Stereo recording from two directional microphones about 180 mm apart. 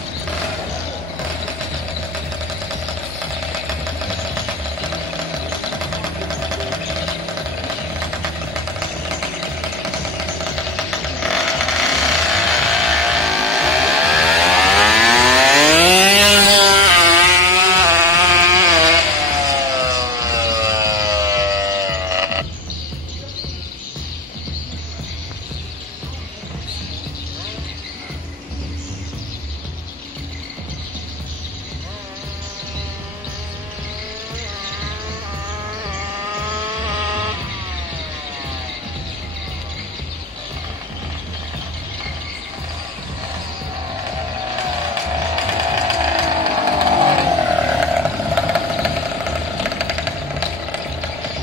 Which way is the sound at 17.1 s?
20° right (ahead or behind).